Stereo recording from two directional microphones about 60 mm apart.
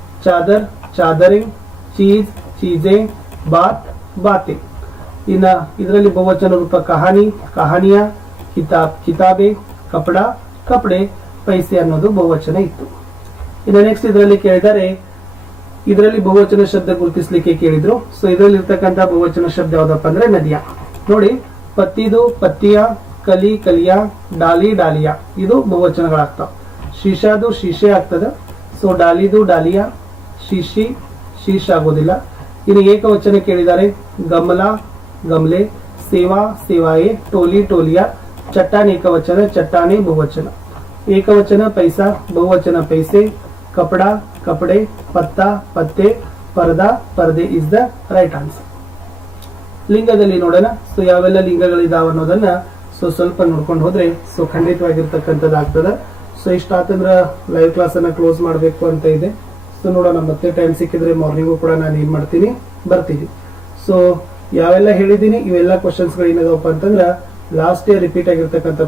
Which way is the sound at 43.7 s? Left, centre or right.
Centre.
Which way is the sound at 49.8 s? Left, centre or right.
Centre.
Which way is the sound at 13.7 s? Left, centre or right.
Centre.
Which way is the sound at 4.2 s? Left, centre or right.
Centre.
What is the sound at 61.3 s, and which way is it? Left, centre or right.
Speech, centre.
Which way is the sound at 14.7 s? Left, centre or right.
Left.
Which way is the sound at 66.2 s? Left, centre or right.
Centre.